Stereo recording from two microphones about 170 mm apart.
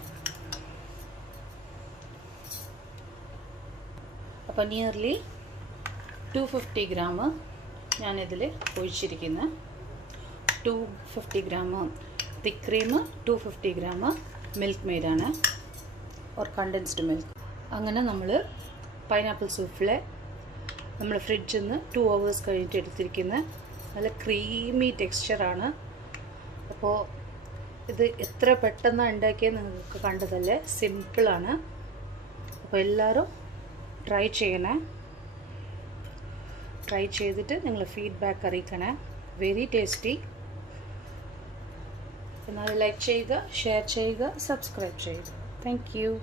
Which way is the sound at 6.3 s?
35° right (ahead or behind).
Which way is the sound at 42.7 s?
50° right (ahead or behind).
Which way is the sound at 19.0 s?
45° right (ahead or behind).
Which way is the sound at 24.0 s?
55° right (ahead or behind).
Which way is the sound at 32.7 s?
55° right (ahead or behind).